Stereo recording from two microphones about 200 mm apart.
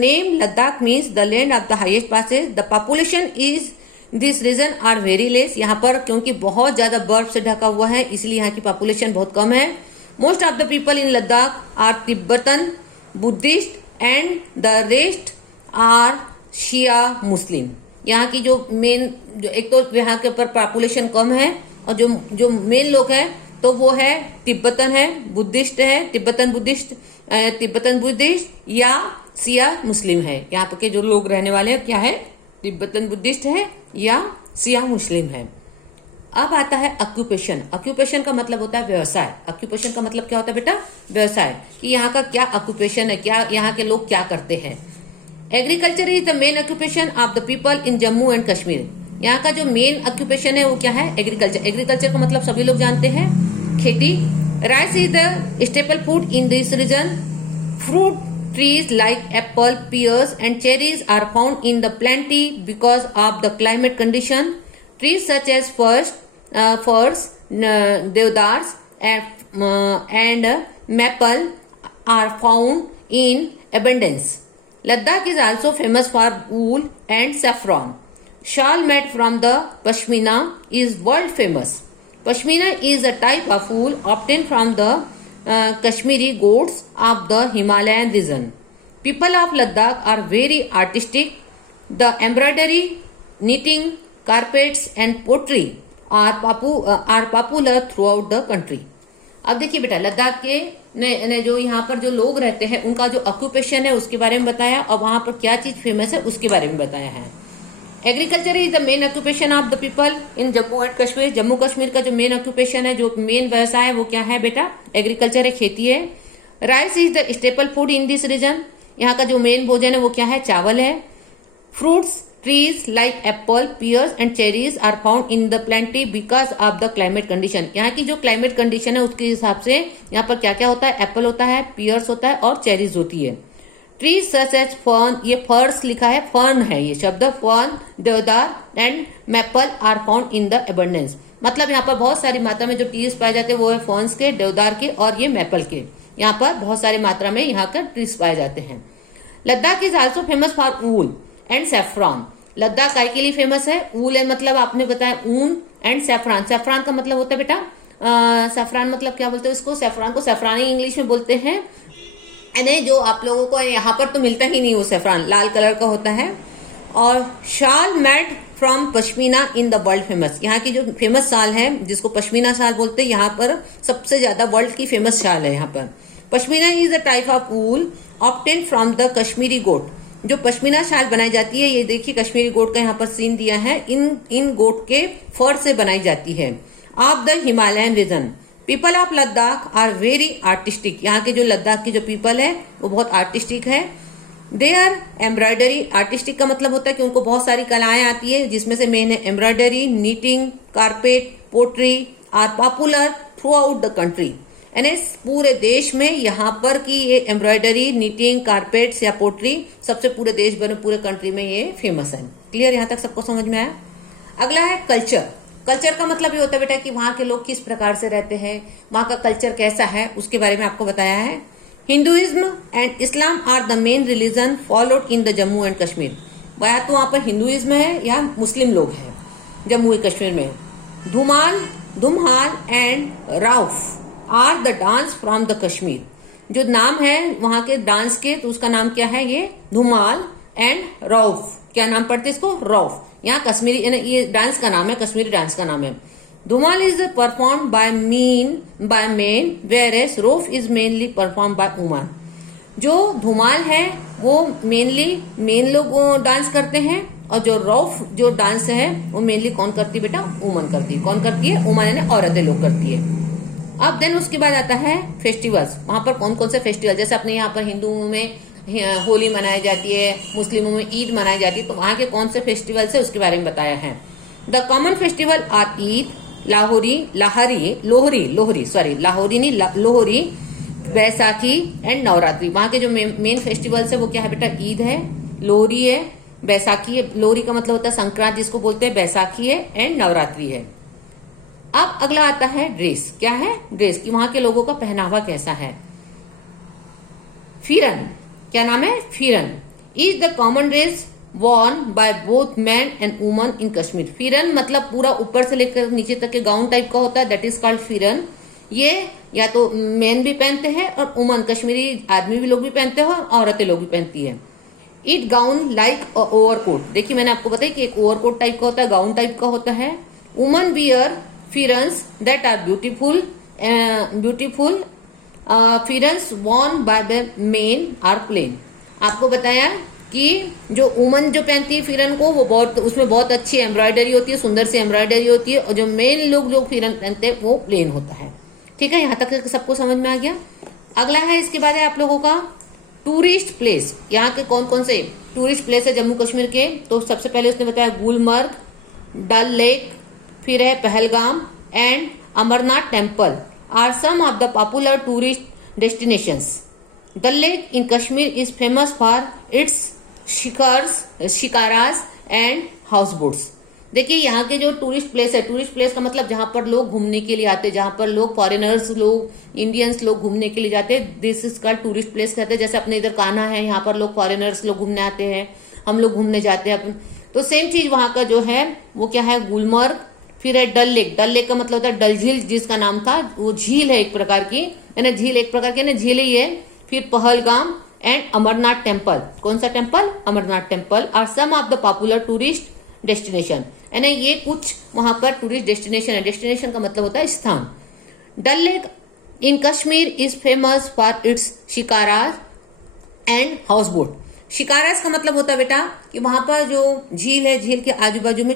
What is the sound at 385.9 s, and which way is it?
A woman's voice, 45° left (ahead or behind).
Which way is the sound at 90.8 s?
50° left (ahead or behind).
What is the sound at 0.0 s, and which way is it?
A woman's voice, 45° left (ahead or behind).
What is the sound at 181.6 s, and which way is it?
A woman's voice, 50° left (ahead or behind).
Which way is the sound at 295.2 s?
50° left (ahead or behind).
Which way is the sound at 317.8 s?
50° left (ahead or behind).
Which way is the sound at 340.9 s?
50° left (ahead or behind).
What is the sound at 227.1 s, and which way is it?
A woman's voice, 50° left (ahead or behind).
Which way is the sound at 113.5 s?
45° left (ahead or behind).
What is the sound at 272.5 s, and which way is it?
A woman's voice, 55° left (ahead or behind).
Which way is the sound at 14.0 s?
50° left (ahead or behind).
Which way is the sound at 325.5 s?
50° left (ahead or behind).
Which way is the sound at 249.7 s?
45° left (ahead or behind).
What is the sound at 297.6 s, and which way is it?
Speech, 45° left (ahead or behind).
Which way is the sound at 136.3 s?
45° left (ahead or behind).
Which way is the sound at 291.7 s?
45° left (ahead or behind).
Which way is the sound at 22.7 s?
50° left (ahead or behind).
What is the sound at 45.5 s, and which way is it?
A woman's voice, 50° left (ahead or behind).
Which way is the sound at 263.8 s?
50° left (ahead or behind).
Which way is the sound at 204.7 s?
50° left (ahead or behind).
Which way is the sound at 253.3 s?
50° left (ahead or behind).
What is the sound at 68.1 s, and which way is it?
A woman's voice, 50° left (ahead or behind).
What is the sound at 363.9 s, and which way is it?
A woman's voice, 45° left (ahead or behind).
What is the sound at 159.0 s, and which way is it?
A woman's voice, 45° left (ahead or behind).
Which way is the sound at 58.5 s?
50° left (ahead or behind).